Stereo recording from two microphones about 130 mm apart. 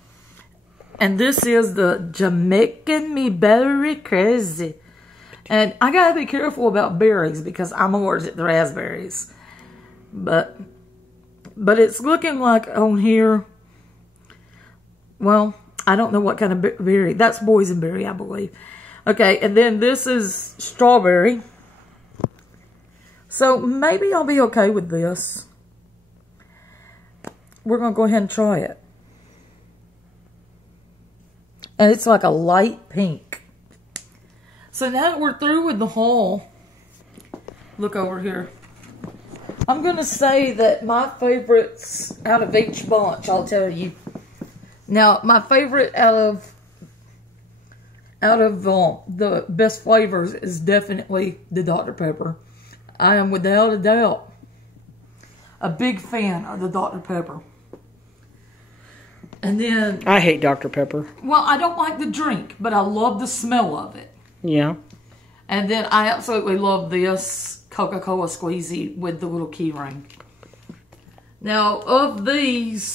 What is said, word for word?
And this is the Jamaican Me Berry Crazy. And I gotta be careful about berries because I'm allergic to raspberries. But, but it's looking like on here, well, I don't know what kind of berry. That's boysenberry, I believe. Okay, and then this is strawberry. So maybe I'll be okay with this. We're going to go ahead and try it. And it's like a light pink. So now that we're through with the haul, look over here. I'm going to say that my favorites out of each bunch, I'll tell you. Now, my favorite out of out of uh, the best flavors is definitely the Doctor Pepper. I am without a doubt a big fan of the Doctor Pepper. And then... I hate Doctor Pepper. Well, I don't like the drink, but I love the smell of it. Yeah. And then I absolutely love this Coca-Cola Squeezy with the little key ring. Now, of these...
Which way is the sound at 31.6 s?
35° left (ahead or behind).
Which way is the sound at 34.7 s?
20° right (ahead or behind).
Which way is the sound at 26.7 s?
25° left (ahead or behind).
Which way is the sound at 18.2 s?
15° left (ahead or behind).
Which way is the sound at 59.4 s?
10° left (ahead or behind).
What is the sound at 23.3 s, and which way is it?
A woman's voice, 15° left (ahead or behind).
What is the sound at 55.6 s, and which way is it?
Speech, 15° left (ahead or behind).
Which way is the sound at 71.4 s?
10° right (ahead or behind).